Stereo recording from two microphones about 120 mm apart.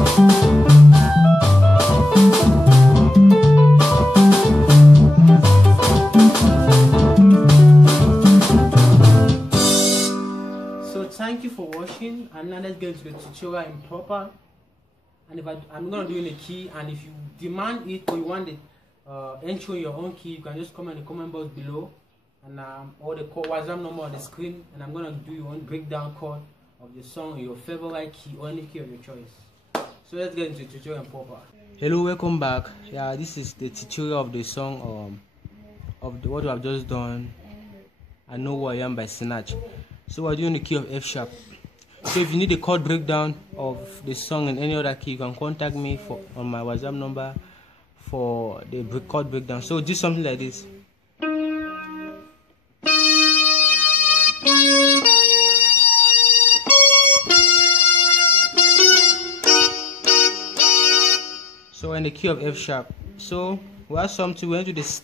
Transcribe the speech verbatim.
So thank you for watching, and now let's get into the tutorial in proper. And if I, I'm gonna do in a key, and if you demand it or you want it uh, entry your own key, you can just comment in the comment box below, and um, or the call WhatsApp number on the screen, and I'm gonna do your own breakdown chord of the song, your favorite key or any key of your choice. So let's get into the tutorial in proper. Hello, welcome back. Yeah, this is the tutorial of the song um of the, what we have just done. I Know Who I Am by Sinach. So we're doing the key of F sharp. So if you need a chord breakdown of the song in any other key, you can contact me for on my WhatsApp number for the chord breakdown. So do something like this. So in the key of F sharp. So we have something, we went to the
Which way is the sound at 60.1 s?
20° left (ahead or behind).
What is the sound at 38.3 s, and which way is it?
A man's voice, 50° left (ahead or behind).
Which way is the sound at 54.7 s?
20° left (ahead or behind).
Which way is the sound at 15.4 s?
Centre (ahead or behind).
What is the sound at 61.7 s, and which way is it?
Speech, 60° left (ahead or behind).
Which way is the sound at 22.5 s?
Centre (ahead or behind).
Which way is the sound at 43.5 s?
50° left (ahead or behind).